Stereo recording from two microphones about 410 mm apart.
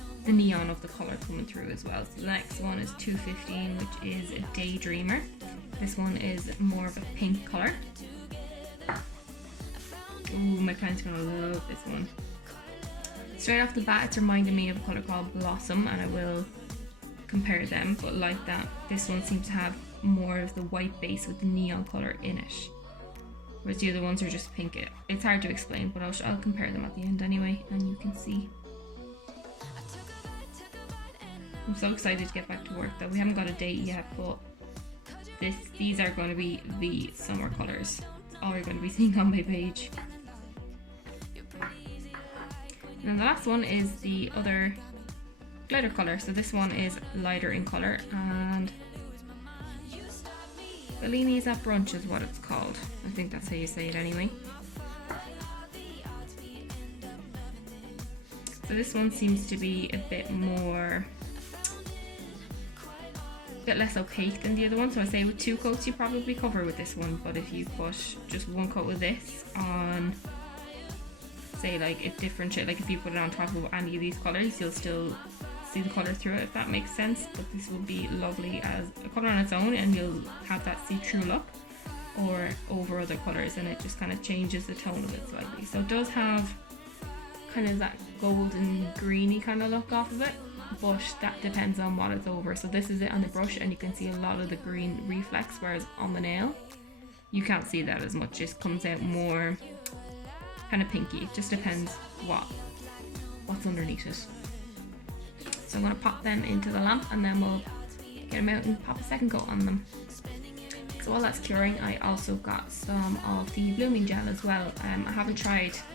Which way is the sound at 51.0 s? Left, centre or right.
Left.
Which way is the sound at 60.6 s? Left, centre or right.
Left.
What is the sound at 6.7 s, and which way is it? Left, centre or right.
Speech, left.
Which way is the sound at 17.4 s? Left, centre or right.
Left.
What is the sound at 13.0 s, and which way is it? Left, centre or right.
Speech, left.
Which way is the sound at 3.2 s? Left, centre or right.
Centre.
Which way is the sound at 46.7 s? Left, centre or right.
Left.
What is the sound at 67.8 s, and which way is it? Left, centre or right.
Speech, left.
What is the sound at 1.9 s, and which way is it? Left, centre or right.
Speech, left.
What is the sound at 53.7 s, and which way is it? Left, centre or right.
Speech, left.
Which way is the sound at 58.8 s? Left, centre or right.
Left.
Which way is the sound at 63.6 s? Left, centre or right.
Left.